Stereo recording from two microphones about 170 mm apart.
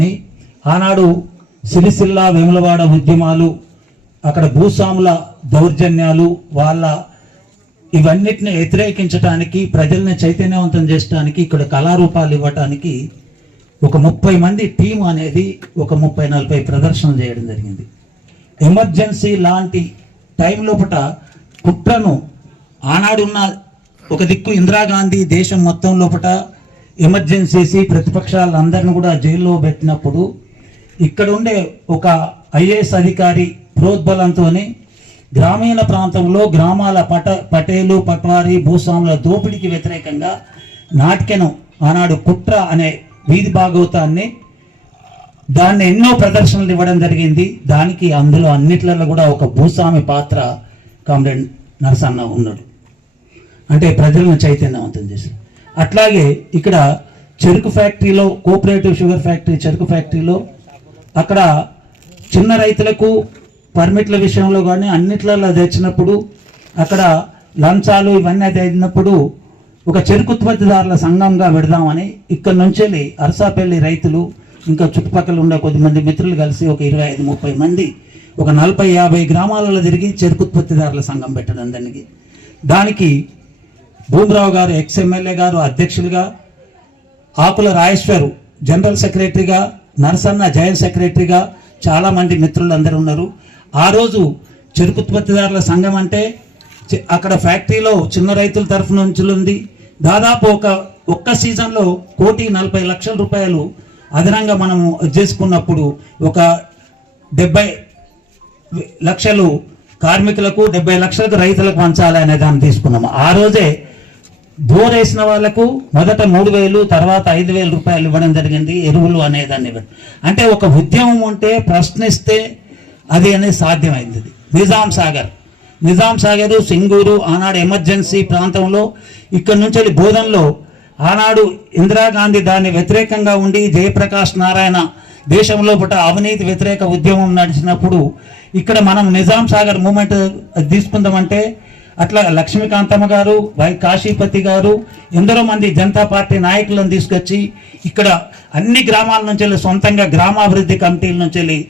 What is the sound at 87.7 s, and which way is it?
A man's voice, 35° right (ahead or behind).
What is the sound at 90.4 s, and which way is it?
Speech, 15° right (ahead or behind).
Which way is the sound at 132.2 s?
40° right (ahead or behind).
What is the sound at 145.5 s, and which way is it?
Speech, 45° right (ahead or behind).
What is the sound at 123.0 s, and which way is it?
A man's voice, 40° right (ahead or behind).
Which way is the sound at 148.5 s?
45° right (ahead or behind).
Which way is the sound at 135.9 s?
45° right (ahead or behind).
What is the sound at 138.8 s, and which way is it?
Speech, 40° right (ahead or behind).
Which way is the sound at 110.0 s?
40° right (ahead or behind).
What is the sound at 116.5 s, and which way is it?
A man's voice, 45° right (ahead or behind).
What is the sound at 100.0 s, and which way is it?
A man's voice, 30° right (ahead or behind).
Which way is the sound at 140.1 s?
20° right (ahead or behind).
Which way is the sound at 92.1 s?
35° right (ahead or behind).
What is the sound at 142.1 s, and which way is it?
Speech, 40° right (ahead or behind).